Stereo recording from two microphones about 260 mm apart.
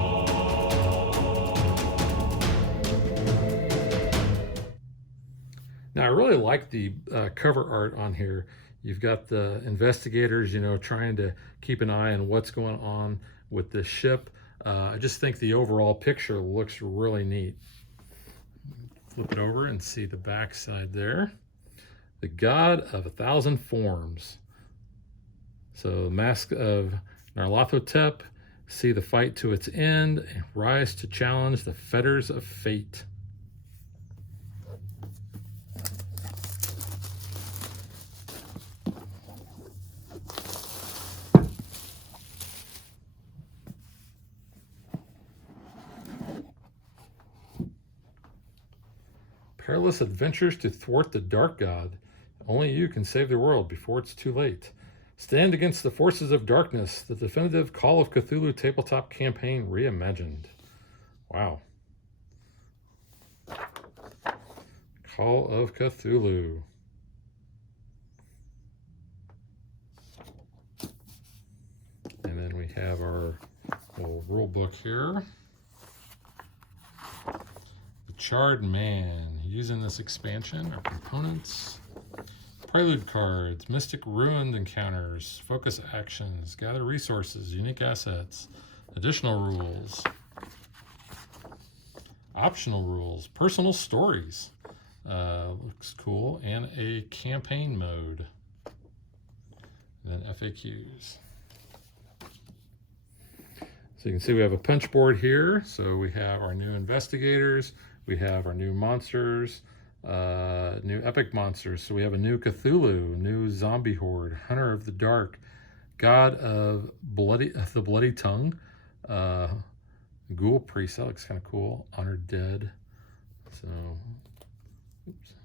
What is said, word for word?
Now, I really like the uh, cover art on here. You've got the investigators, you know, trying to keep an eye on what's going on with this ship. Uh, I just think the overall picture looks really neat. Flip it over and see the back side there. The God of a Thousand Forms. So the Mask of Nyarlathotep, see the fight to its end, and rise to challenge the fetters of fate. Perilous adventures to thwart the dark god. Only you can save the world before it's too late. Stand against the forces of darkness. The definitive Call of Cthulhu tabletop campaign reimagined. Wow. Call of Cthulhu. And then we have our little rule book here. The Charred Man. Using this expansion or components. Prelude cards, Mystic Ruined encounters, focus actions, gather resources, unique assets, additional rules, optional rules, personal stories, uh, looks cool, and a campaign mode, and then F A Qs. So you can see we have a punch board here. So we have our new investigators, we have our new monsters, uh, new epic monsters. So we have a new Cthulhu, new zombie horde, Hunter of the Dark, God of Bloody, the Bloody Tongue, uh, Ghoul Priest. That looks kind of cool. Honored Dead. So, oops,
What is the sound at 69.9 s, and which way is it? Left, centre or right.
Vehicle, centre.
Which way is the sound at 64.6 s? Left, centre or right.
Left.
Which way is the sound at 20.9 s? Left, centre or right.
Left.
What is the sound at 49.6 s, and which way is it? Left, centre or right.
Speech, left.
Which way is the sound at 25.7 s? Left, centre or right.
Left.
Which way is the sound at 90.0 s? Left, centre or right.
Centre.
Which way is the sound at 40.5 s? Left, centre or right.
Centre.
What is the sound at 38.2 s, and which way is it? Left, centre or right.
Walk, centre.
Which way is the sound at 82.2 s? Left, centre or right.
Left.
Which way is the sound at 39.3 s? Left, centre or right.
Centre.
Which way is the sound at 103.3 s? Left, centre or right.
Left.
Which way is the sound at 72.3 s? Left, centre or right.
Left.